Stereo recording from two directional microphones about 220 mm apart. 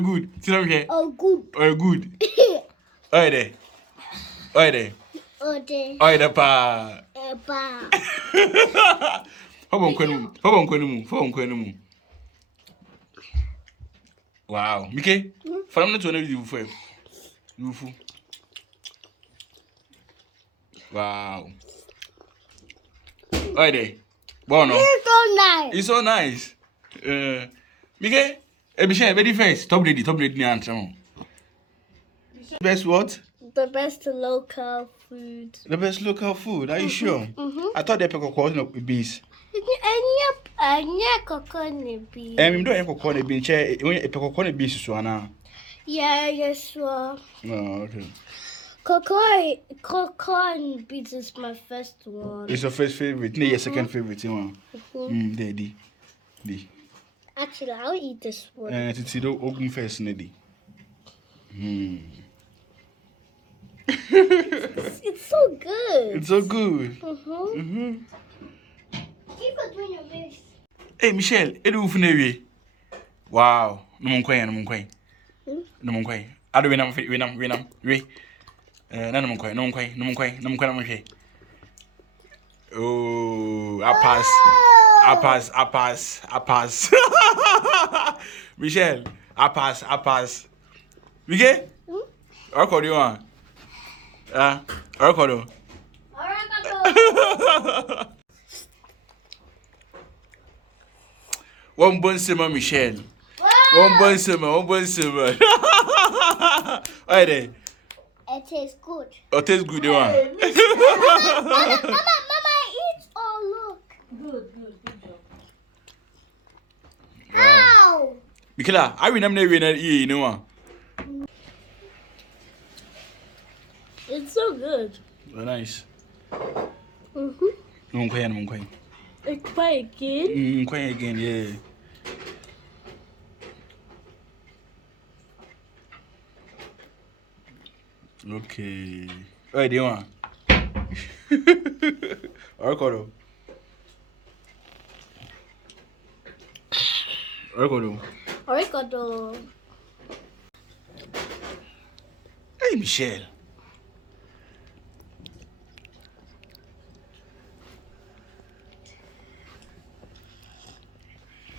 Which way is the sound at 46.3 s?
5° left (ahead or behind).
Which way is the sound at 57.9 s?
20° left (ahead or behind).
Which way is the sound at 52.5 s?
Centre (ahead or behind).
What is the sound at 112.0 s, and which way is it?
Baby laughter, 15° right (ahead or behind).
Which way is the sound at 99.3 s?
65° left (ahead or behind).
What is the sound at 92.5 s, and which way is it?
A man's voice, centre (ahead or behind).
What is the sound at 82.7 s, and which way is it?
Speech, centre (ahead or behind).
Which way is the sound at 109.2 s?
Centre (ahead or behind).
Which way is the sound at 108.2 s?
20° left (ahead or behind).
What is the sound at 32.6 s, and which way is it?
Speech, centre (ahead or behind).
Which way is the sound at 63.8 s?
Centre (ahead or behind).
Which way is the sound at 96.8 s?
Centre (ahead or behind).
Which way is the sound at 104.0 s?
Centre (ahead or behind).